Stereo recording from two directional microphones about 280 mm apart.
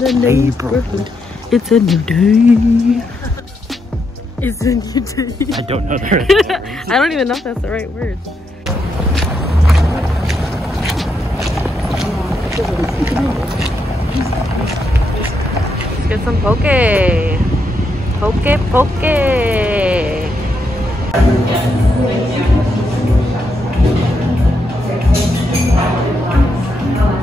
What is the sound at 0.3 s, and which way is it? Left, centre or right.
Speech, centre.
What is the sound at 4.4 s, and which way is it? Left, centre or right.
Music, centre.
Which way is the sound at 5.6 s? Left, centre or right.
Right.